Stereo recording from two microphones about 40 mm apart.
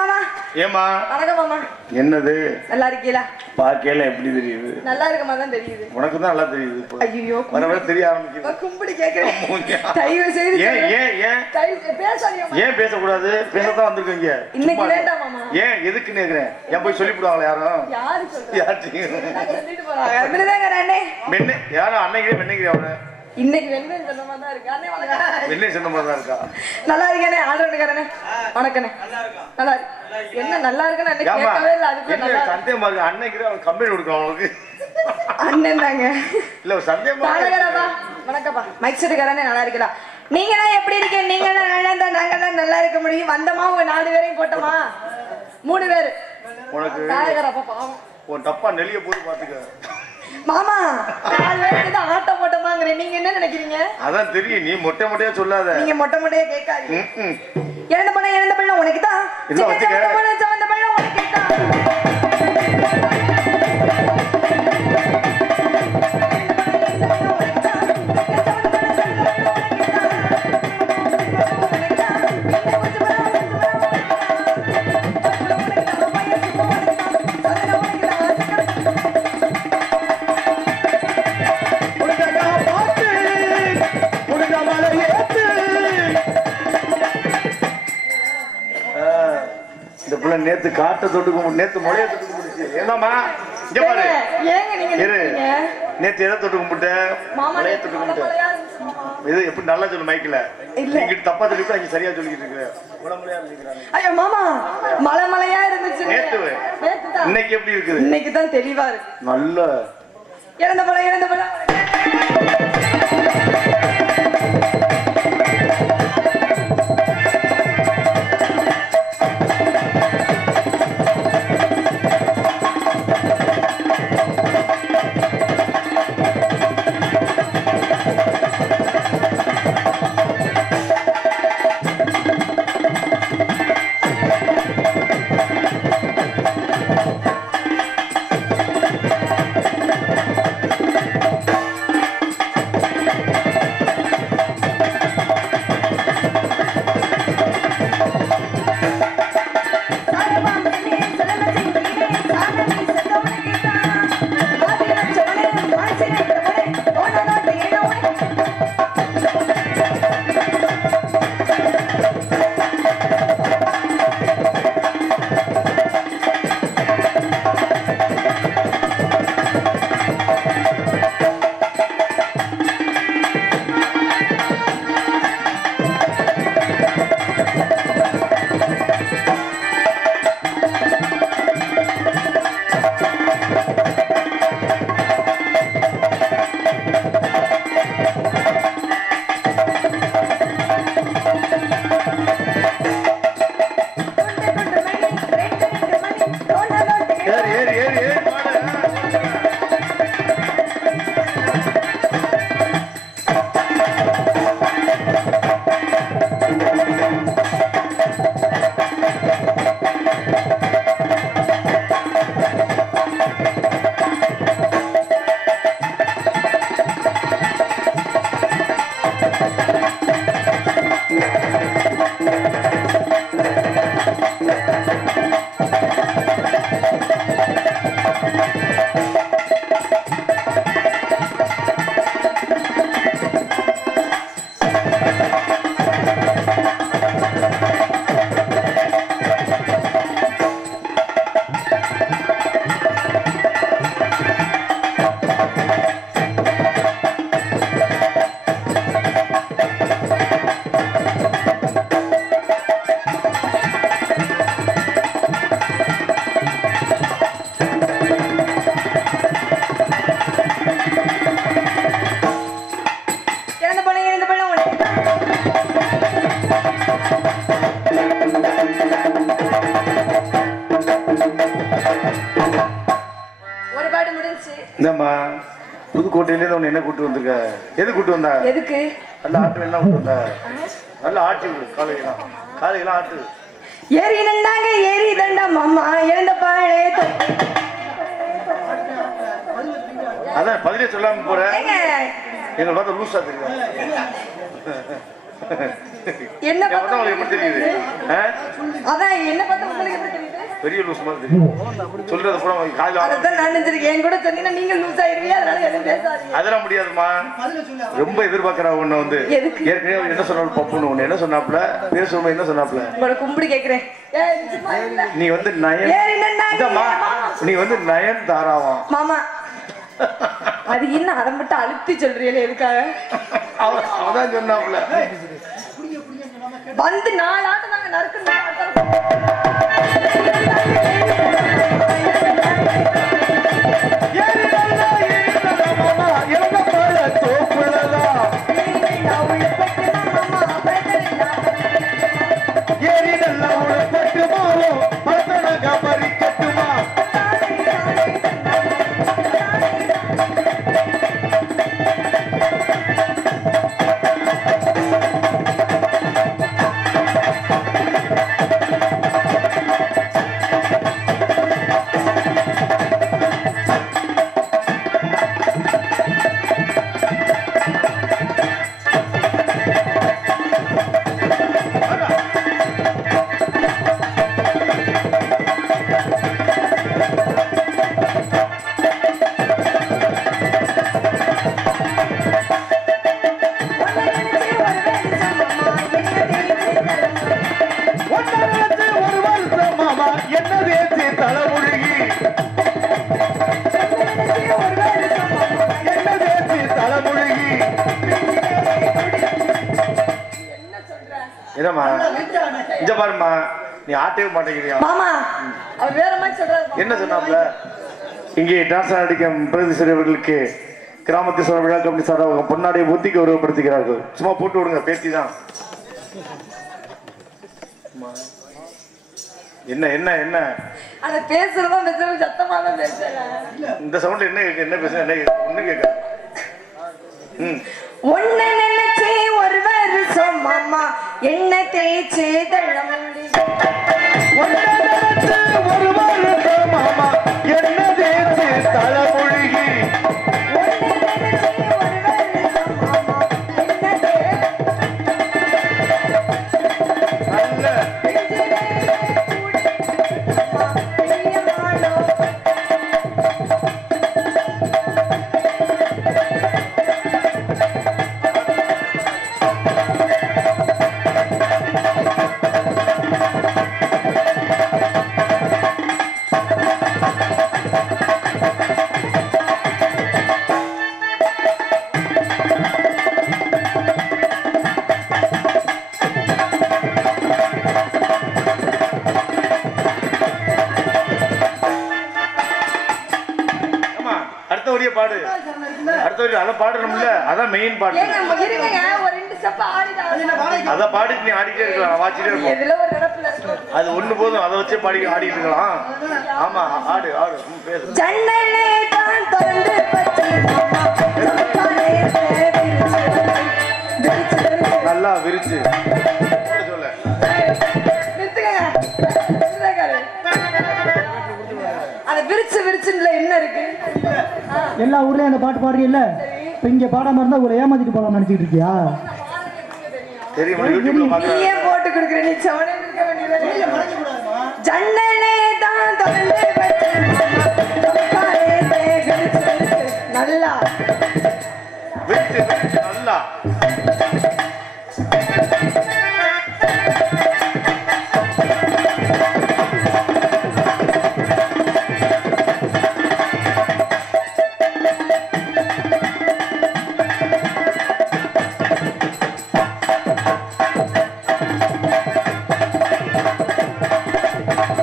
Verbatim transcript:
ஏமா வணக்கம் மாமா. என்னது நல்லா இருக்கீங்களா? பாக்கையில எப்படி தெரியுது? நல்லா இருக்கமா தான் தெரியுது. உனக்கு தான் நல்லா தெரியுது. ஐயோ வர வர தெரிய ஆரம்பிக்குது. கும்பிடி கேக்குறேன். தயவு செய்து ஏன் ஏன் ஏன் தயவு பேசாதீங்க. ஏன் பேச கூடாது? பேச தான் வந்திருக்கீங்க. இன்னைக்கு லேட்டா மாமா. ஏன் எதுக்கு கேக்குறேன்? ஏன் போய் சொல்லி போடுவாங்களா யாரும்? யாரு சொல்றா? யார் சொல்லிட்டு போறாங்க? அப்படிதாங்க அண்ணே. மென்னு யார அன்னைக்கே மென்னிக்கிறீங்க அவன. இன்னைக்கு வெண்ணே சொன்ன மாதிரி தான் இருக்கு. அண்ணே வணக்கம். வெண்ணே சொன்ன மாதிரி தான் இருக்கா? நல்லா இருக்கேனே ஆல்ரவுண்டர்காரனே. வணக்கண்ணே. நல்லா இருக்கா? நல்லா இருக்கு. என்ன நல்லா இருக்குன்னு அன்னைக்கு கேட்கவே இல்ல. அதுக்கு நல்லா சந்தேகமா இருக்கு. அன்னைக்கு அவன் கம்பெனி கொடுக்கறான் உங்களுக்கு. அண்ணன் தாங்க. இல்ல சந்தேகமா பாலகரப்பா. வணக்கம்ப்பா. மைக் செட்டுக்காரனே நல்லா இருக்கடா. நீங்க எல்லாம் எப்படி இருக்கீங்க? நீங்க எல்லாம் நல்லா இருந்தா நாங்க தான் நல்லா இருக்க முடியும். வந்தமா உங்க நாலு பேரையும் போட்டமா? மூணு பேர். உனக்கு பாலகரப்பா பாவம். உன் டப்பா நெளிய போய் பாத்துக்க. மாமா நாலு பேருக்கு தான் ஆட்ட போட்டமாங்கறீங்க. நீங்க என்ன நினைக்கிறீங்க? அதான் தெரியும். நீ மொட்டை மொட்டையா சொல்லாத. நீங்க மொட்டை மொட்டையா கேட்காதீங்க. ம் இரண்டு பண்ண இரண்டு பண்ண உனக்கு தான். இத வச்சுக்க. இரண்டு பண்ண சவந்த பண்ண உனக்கு தான். நேத்து காட்ட தொட்டுக்கு நேத்து முளைய தொட்டு கும்பிடுச்சு. என்னம்மா இங்க பாரு. ஏங்க நீங்க நிக்கிறீங்க? நேத்து எதை தொட்டு கும்பிட்ட? முளைய தொட்டு கும்பிட்ட. இது எப்படி நல்லா சொல்லு மைக்ல. நீங்க தப்பா சொல்லிட்டு அங்க சரியா சொல்லிட்டு இருக்கீங்க. உடம்புலயா இருக்கீங்க. ஐயோ மாமா மலை மலையா இருந்துச்சு நேத்து. நேத்து தான். இன்னைக்கு எப்படி இருக்குது? இன்னைக்கு தான் தெளிவா இருக்கு. நல்ல இறந்த பழம் இறந்த பழம். புதுக்கோட்டையில என்ன கூட்டு வந்திருக்க? எது கூட்டு வந்தா? எதுக்கு? நல்ல ஆட்டு என்ன கூட்டு வந்தா? நல்ல ஆட்டு காலையெல்லாம் காலையெல்லாம் ஆட்டு ஏறி நண்டாங்க ஏறி தண்டா மாமா எழுந்த பாழே. அதான் பதிலே சொல்லாம போற. எங்க பார்த்து லூசா தெரியும். என்ன பார்த்தா உங்களுக்கு எப்படி தெரியுது? அதான் என்ன பார்த்தா உங்களுக்கு எப்படி தெரியுது? பெரிய லூஸ் மாதிரி தெரியும். சொல்றது பூரா காதுல அதான் நான் நினைச்சிருக்கேன். என் கூட சொன்னீங்கன்னா நீங்க லூஸ் ஆயிருவீங்க. அதனால எதுவும் பேசாதீங்க. அதெல்லாம் முடியாதுமா. ரொம்ப எதிர்பார்க்கற ஒண்ணு வந்து ஏற்கனவே என்ன சொன்னாலும் பப்புன்னு ஒண்ணு என்ன சொன்னாப்ல பேசுவோம் என்ன சொன்னாப்ல உங்களை கும்பிடி கேக்குறேன். நீ வந்து நயன் நீ வந்து நயன் தாராவா மாமா அது என்ன அதை மட்டும் அழுத்தி சொல்றீங்களே எதுக்காக? அவதான் சொன்னாப்ல வந்து நாலு ஆட்டம் நாங்க நறுக்கு நீ ஆட்டவே மாட்டேங்கிறியா மாமா? அவர் வேற மாதிரி சொல்றாரு. என்ன சொன்னாப்ல? இங்கே டான்ஸ் அடிக்கும் பிரதிசரி அவர்களுக்கு கிராமத்து சோழ விழா கமிட்டி சார்பாக பொன்னாடியை ஒத்திக்கு உருவப்படுத்துகிறார்கள். சும்மா போட்டு விடுங்க பேத்தி தான். என்ன என்ன என்ன அத பேசுறதா மெசேஜ் சத்தமா தான் பேசுறேன். இந்த சவுண்ட் என்ன கேக்க என்ன பேசுற என்ன ஒண்ணு கேக்க ம் ஒண்ணு நினைச்சே ஒரு வருஷம் மாமா என்ன தேய்ச்சே தள்ளமுடி ஒண்ணு நினைச்சே ஒரு வருஷம் மாமா என்ன தேய்ச்சே தள்ளமுடி ஒண்ணு நினைச்சே ஒரு வருஷம் மாமா என்ன தே நல்ல பாடணும்ல அதான் மெயின் பாட்டு. இருங்க ஒரு ரெண்டு ஸ்டெப் ஆடிடா. அத பாடிட்டு நீ ஆடிட்டே இருக்கலாம் வாச்சிட்டே இருப்போம். இதுல ஒரு நடப்புல இருக்கு. அது ஒண்ணு போதும் அத வச்சே பாடி ஆடிட்டு இருக்கலாம். ஆமா ஆடு ஆடு பேசு. ஜன்னலே தான் திறந்து பச்சை மாமா சப்பானே விரிச்சு நல்லா விரிச்சு சொல்ல நிறுத்துங்க. அத விரிச்சு விரிச்சுல என்ன இருக்கு? எல்லா ஊர்லயும் அந்த பாட்டு பாடுறீல்ல இப்ப இங்க பாடாம இருந்தா ஒரு ஏமாத்திட்டு போலாம் நினைச்சிட்டு இருக்கியா? நீயே போட்டு கொடுக்குற நீ சவனே இருக்க வேண்டியது. ஜன்னலே தான் திறந்து வச்சு சப்பானே விரிச்சு நல்லா விரிச்சு விரிச்சு நல்லா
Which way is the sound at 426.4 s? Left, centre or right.
Right.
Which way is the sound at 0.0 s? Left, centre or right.
Centre.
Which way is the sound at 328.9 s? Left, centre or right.
Right.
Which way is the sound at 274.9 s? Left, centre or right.
Centre.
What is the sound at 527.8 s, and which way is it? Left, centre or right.
Music, centre.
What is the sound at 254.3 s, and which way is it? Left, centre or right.
Music, centre.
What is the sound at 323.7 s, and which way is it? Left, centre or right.
A man's voice, right.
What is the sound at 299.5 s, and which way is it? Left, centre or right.
A woman's voice, centre.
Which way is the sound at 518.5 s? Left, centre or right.
Centre.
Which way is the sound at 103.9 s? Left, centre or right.
Centre.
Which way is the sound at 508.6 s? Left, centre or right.
Centre.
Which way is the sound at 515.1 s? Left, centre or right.
Centre.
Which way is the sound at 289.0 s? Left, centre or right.
Centre.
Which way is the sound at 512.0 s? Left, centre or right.
Centre.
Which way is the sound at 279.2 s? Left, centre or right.
Centre.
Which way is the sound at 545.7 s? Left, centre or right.
Centre.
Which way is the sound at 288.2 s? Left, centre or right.
Centre.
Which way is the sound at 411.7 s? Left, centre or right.
Centre.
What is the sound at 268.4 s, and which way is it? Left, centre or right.
Music, centre.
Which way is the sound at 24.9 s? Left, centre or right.
Centre.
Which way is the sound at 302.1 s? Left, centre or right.
Centre.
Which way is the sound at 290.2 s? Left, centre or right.
Centre.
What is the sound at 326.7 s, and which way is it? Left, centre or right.
A woman's voice, right.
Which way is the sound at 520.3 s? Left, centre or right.
Centre.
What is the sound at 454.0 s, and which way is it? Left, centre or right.
Music, centre.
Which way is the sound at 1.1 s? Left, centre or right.
Centre.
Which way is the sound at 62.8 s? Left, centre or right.
Right.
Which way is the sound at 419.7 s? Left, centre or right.
Centre.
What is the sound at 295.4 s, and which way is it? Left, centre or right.
A woman's voice, centre.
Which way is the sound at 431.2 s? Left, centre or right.
Centre.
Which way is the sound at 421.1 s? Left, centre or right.
Centre.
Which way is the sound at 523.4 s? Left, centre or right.
Centre.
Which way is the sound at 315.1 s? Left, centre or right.
Centre.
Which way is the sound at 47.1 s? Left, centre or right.
Centre.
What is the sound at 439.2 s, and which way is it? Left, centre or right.
Music, centre.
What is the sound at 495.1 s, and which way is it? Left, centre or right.
A woman's voice, centre.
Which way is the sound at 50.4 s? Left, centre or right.
Right.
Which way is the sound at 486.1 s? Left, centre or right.
Centre.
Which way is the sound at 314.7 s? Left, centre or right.
Centre.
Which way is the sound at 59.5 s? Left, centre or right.
Right.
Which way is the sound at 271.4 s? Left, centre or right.
Centre.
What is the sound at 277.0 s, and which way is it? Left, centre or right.
A man's voice, centre.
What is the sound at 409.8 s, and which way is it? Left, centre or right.
A man's voice, centre.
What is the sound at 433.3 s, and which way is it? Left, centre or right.
Music, right.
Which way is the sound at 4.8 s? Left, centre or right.
Centre.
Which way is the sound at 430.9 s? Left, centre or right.
Centre.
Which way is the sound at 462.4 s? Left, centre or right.
Centre.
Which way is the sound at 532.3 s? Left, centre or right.
Centre.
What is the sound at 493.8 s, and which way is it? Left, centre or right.
A woman's voice, centre.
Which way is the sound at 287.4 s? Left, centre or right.
Centre.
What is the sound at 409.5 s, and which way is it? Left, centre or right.
A man's voice, right.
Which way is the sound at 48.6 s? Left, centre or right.
Centre.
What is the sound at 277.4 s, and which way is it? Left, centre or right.
A woman's voice, centre.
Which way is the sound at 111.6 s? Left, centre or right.
Centre.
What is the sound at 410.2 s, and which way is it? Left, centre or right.
A man's voice, right.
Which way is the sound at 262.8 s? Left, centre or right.
Centre.